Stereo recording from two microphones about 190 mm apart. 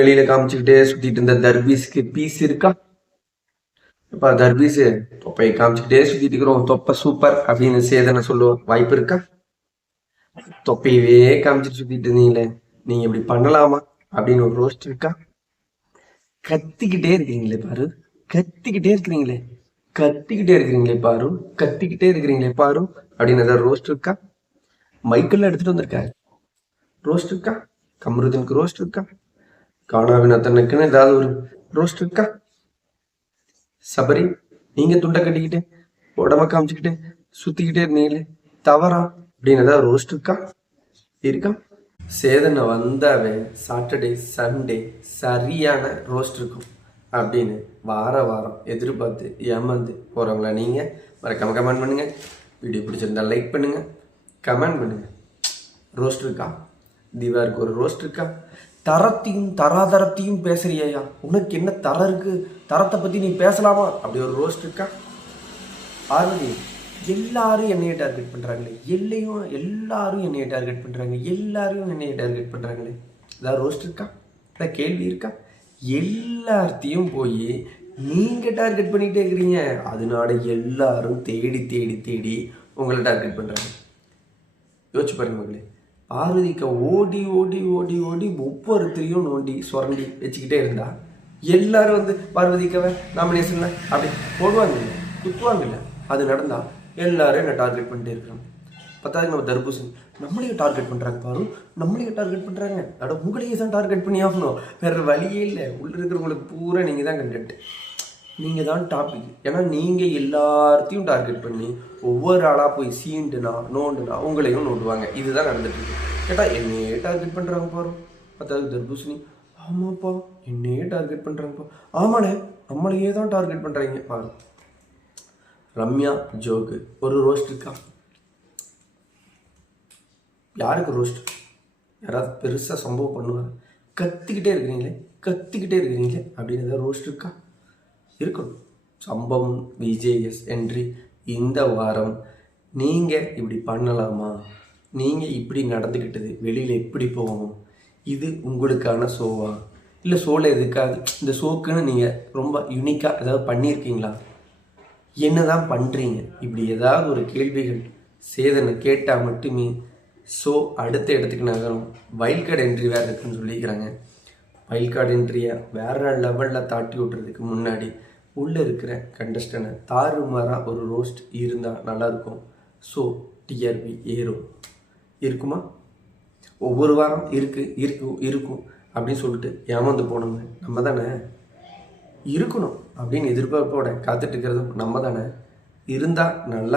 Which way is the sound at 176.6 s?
5° left (ahead or behind).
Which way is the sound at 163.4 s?
10° left (ahead or behind).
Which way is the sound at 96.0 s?
5° left (ahead or behind).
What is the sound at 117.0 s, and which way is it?
A man's voice, 5° left (ahead or behind).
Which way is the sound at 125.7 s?
5° left (ahead or behind).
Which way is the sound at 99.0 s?
5° left (ahead or behind).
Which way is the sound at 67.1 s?
5° left (ahead or behind).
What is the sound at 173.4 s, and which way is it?
Speech, 5° left (ahead or behind).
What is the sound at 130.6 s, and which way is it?
A man's voice, 10° left (ahead or behind).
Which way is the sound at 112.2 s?
5° left (ahead or behind).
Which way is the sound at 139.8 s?
5° left (ahead or behind).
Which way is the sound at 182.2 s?
5° left (ahead or behind).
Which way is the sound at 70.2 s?
5° left (ahead or behind).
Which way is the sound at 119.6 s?
5° left (ahead or behind).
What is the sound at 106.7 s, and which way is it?
A man's voice, 5° left (ahead or behind).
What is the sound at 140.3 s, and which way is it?
Speech, 5° left (ahead or behind).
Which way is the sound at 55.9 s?
10° left (ahead or behind).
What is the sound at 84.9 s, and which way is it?
A man's voice, 5° left (ahead or behind).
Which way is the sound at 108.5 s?
10° left (ahead or behind).